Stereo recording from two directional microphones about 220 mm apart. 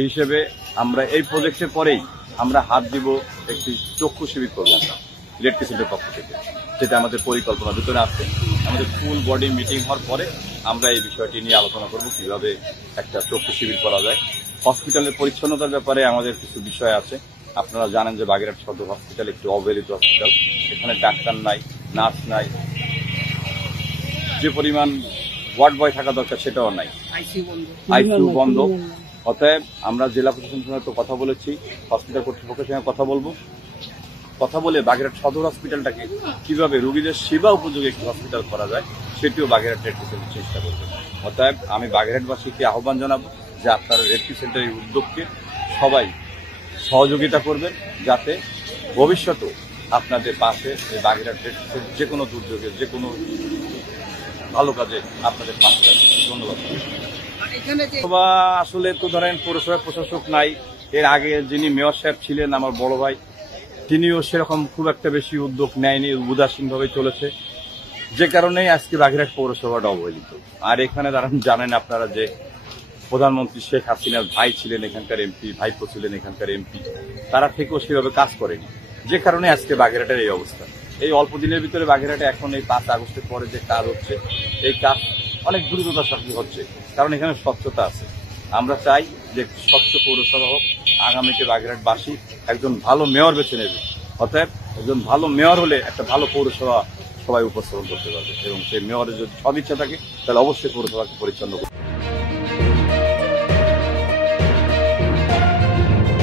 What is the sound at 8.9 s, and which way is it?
Speech, 50° right (ahead or behind).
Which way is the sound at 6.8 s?
Centre (ahead or behind).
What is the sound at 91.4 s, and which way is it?
Speech, centre (ahead or behind).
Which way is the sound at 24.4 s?
5° right (ahead or behind).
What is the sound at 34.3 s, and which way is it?
Speech, centre (ahead or behind).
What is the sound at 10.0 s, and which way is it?
Speech, centre (ahead or behind).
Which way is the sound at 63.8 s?
Centre (ahead or behind).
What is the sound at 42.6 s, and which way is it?
Speech, centre (ahead or behind).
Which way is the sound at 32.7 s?
5° right (ahead or behind).